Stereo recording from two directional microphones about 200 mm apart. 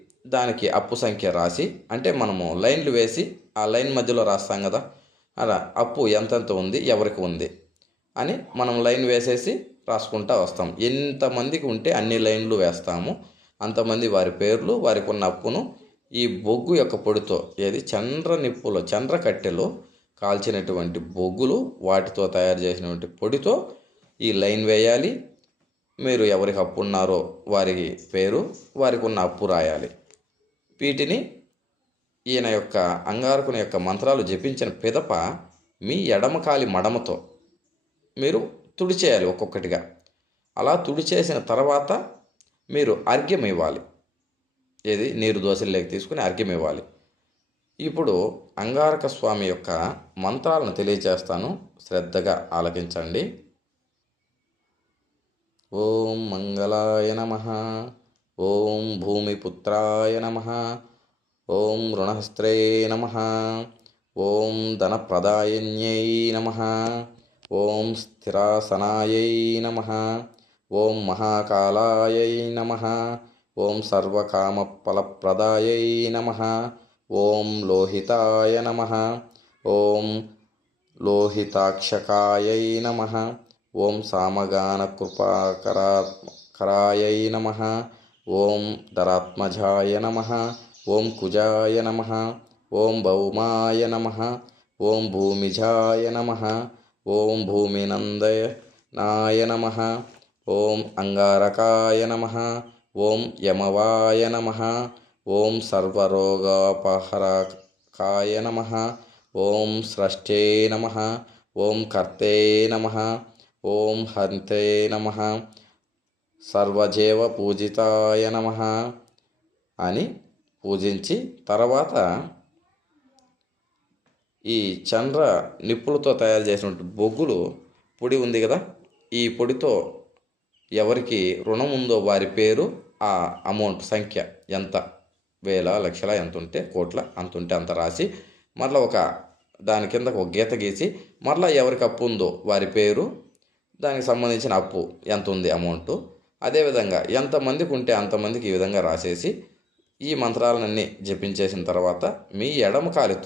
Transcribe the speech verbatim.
దానికి అప్పు సంఖ్య రాసి, అంటే మనము లైన్లు వేసి ఆ లైన్ మధ్యలో రాస్తాం కదా, అలా అప్పు ఎంతెంత ఉంది, ఎవరికి ఉంది అని మనం లైన్ వేసేసి రాసుకుంటూ వస్తాం. ఎంతమందికి ఉంటే అన్ని లైన్లు వేస్తాము, అంతమంది వారి పేర్లు, వారికి ఉన్న అప్పును ఈ బొగ్గు యొక్క పొడితో, ఏది చండ్ర నిప్పులో చండ్ర కట్టెలో కాల్చినటువంటి బొగ్గులు వాటితో తయారు చేసినటువంటి పొడితో ఈ లైన్ వేయాలి. మీరు ఎవరికి అప్పు ఉన్నారో వారి పేరు, వారికి ఉన్న అప్పు రాయాలి. వీటిని ఈయన యొక్క అంగారకుని యొక్క మంత్రాలు జపించిన పిదప మీ ఎడమకాలి మడమతో మీరు తుడిచేయాలి ఒక్కొక్కటిగా. అలా తుడిచేసిన తర్వాత మీరు అర్ఘ్యం ఇవ్వాలి. ఏది నీరు దోశల్లోకి తీసుకుని అర్ఘ్యం ఇవ్వాలి. ఇప్పుడు అంగారక స్వామి యొక్క మంత్రాలను తెలియజేస్తాను, శ్రద్ధగా ఆలకించండి. ఓం మంగళాయ నమః, ఓం భూమిపుత్రాయ నమః, ఓం రుణహస్త్రే నమః, ఓం ధనప్రదాయన్యై నమః, ఓం స్థిరాసనాయై నమః, ఓం మహాకాలాయై నమః, ఓం సర్వకామఫలప్రదాయై నమః, ఓం లోహితాయ నమః, ఓం లోహితాక్షకాయై నమః, ఓం సామగాన కృపాకరాయై నమః, ఓం ధరాత్మజాయ నమః, ఓం కుజాయ నమః, ఓం భౌమాయ నమః, ఓం భూమిజాయ నమః, ఓం భూమినందనాయ నమః, ఓం అంగారకాయ నమః, ఓం యమవాయ నమః, ఓం సర్వరోగాపహరకాయ నమః, ఓం స్రష్టే నమః, ఓం కర్తే నమః, ఓం హంతే నమః, సర్వజీవ పూజితాయ నమః అని పూజించి తర్వాత ఈ చండ్ర నిప్పులతో తయారు చేసినటువంటి బొగ్గులు పొడి ఉంది కదా, ఈ పొడితో ఎవరికి రుణం ఉందో వారి పేరు, ఆ అమౌంట్ సంఖ్య ఎంత, వేల లక్షల ఎంత ఉంటే కోట్ల అంత ఉంటే అంత రాసి మరలా ఒక దాని కింద ఒక గీత గీసి మరలా ఎవరికి అప్పు ఉందో వారి పేరు, దానికి సంబంధించిన అప్పు ఎంత ఉంది అమౌంటు, అదేవిధంగా ఎంతమందికి ఉంటే అంతమందికి ఈ విధంగా రాసేసి ఈ మంత్రాలన్నీ జపించేసిన తర్వాత మీ ఎడమ కాలి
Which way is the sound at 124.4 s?
15° right (ahead or behind).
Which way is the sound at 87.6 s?
20° right (ahead or behind).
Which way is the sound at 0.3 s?
15° right (ahead or behind).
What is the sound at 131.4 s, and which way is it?
Speech, 15° right (ahead or behind).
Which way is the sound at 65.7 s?
15° right (ahead or behind).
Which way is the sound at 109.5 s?
20° right (ahead or behind).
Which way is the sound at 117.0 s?
15° right (ahead or behind).